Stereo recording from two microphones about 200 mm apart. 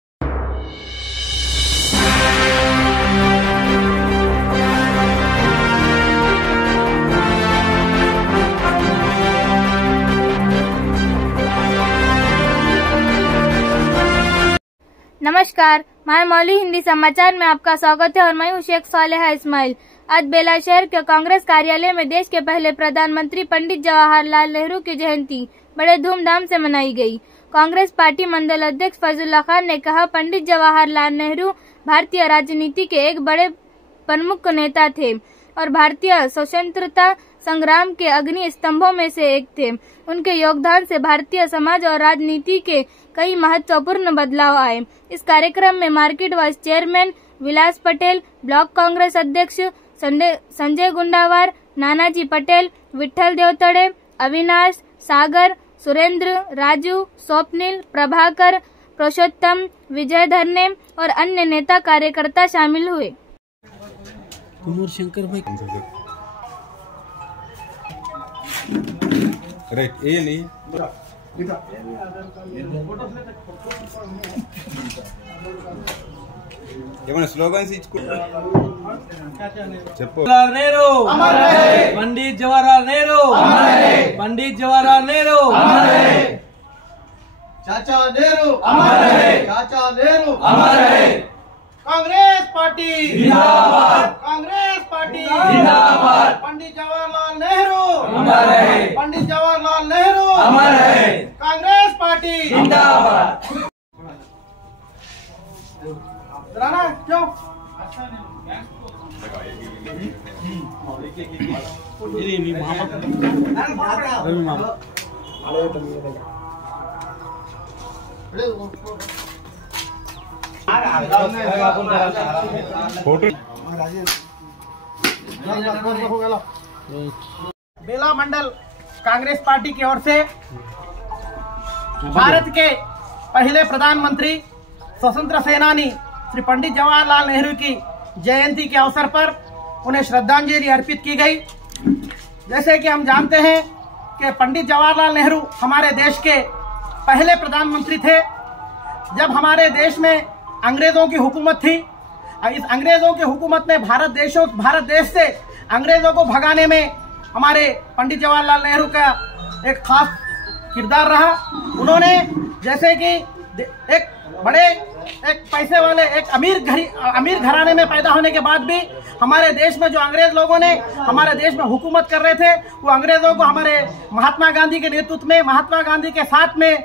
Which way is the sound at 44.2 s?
10° left (ahead or behind).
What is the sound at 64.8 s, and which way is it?
Speech, 50° left (ahead or behind).